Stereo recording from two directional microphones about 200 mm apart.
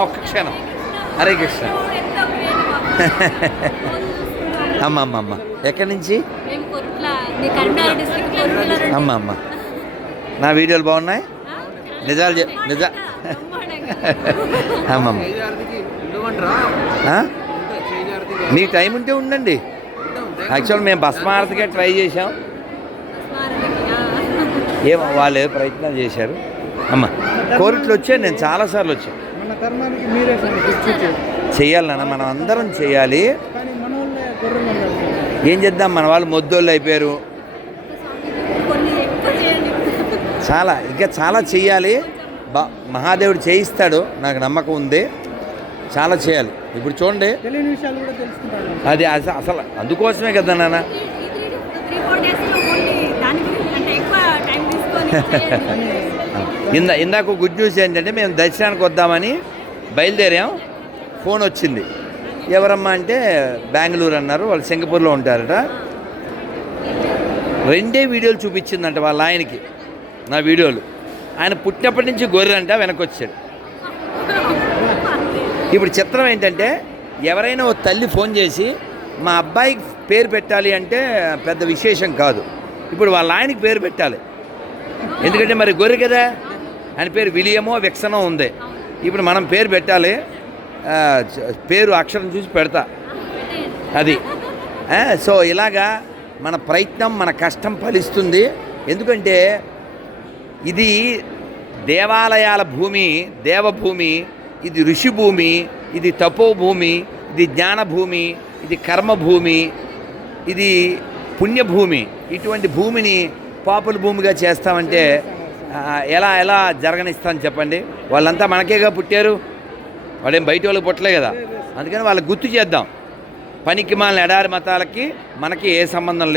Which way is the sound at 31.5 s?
15° right (ahead or behind).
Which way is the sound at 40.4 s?
15° right (ahead or behind).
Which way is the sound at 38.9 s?
15° left (ahead or behind).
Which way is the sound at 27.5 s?
15° right (ahead or behind).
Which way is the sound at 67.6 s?
10° right (ahead or behind).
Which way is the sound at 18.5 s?
15° right (ahead or behind).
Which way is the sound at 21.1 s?
10° right (ahead or behind).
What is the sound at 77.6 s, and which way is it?
Speech, 25° right (ahead or behind).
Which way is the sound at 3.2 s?
15° right (ahead or behind).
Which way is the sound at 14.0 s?
10° right (ahead or behind).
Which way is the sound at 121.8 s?
15° right (ahead or behind).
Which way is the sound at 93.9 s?
5° right (ahead or behind).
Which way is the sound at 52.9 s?
10° left (ahead or behind).